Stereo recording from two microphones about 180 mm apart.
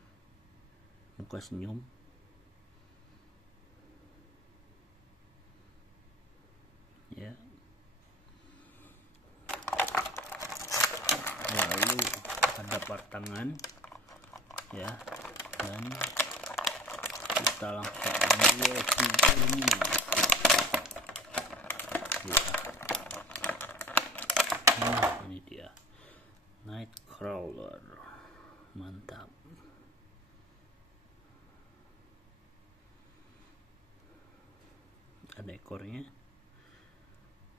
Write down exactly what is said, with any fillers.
muka senyum, ya. Lalu ada part tangan, ya, dan kita langsung ambil ini, ya. Nah, ini dia Nightcrawler, mantap. Ada ekornya,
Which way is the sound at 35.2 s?
5° left (ahead or behind).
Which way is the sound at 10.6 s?
15° left (ahead or behind).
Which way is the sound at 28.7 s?
Centre (ahead or behind).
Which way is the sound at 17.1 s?
5° left (ahead or behind).